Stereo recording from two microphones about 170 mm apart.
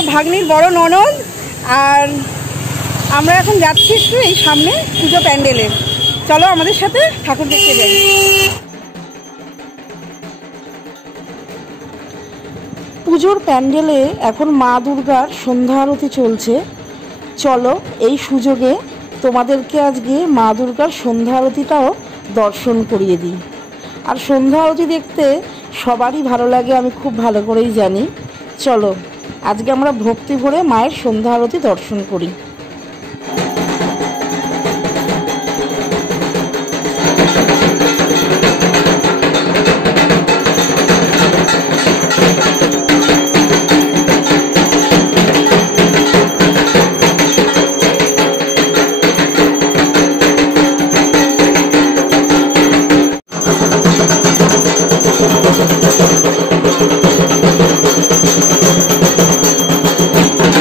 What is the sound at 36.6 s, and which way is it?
Music, 70° left (ahead or behind).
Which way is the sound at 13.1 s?
Centre (ahead or behind).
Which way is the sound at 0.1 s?
Centre (ahead or behind).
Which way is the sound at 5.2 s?
15° left (ahead or behind).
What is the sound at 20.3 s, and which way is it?
A woman's voice, centre (ahead or behind).